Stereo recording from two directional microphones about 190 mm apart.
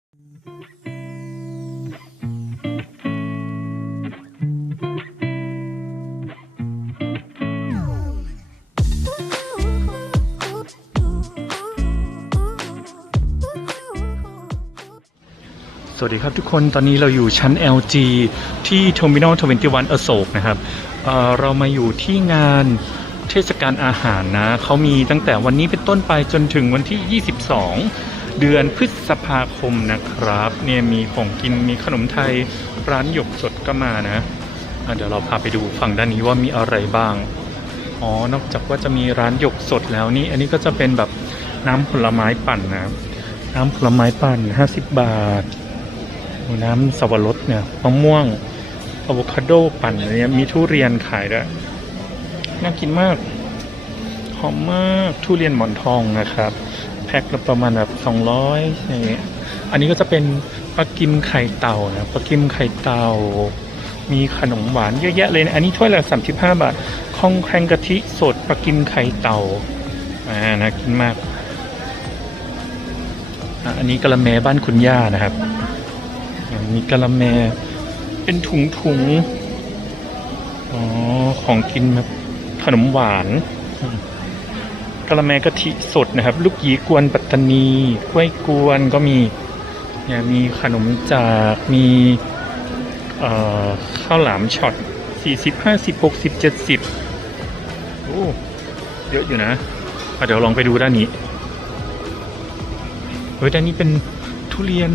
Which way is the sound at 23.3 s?
Centre (ahead or behind).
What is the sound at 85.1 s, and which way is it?
A man's voice, 10° right (ahead or behind).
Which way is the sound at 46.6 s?
5° right (ahead or behind).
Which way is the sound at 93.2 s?
5° left (ahead or behind).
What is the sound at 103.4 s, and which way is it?
Speech, 5° right (ahead or behind).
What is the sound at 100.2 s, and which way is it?
Speech, 5° right (ahead or behind).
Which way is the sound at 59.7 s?
Centre (ahead or behind).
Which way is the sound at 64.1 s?
5° right (ahead or behind).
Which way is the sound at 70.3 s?
Centre (ahead or behind).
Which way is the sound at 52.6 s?
5° right (ahead or behind).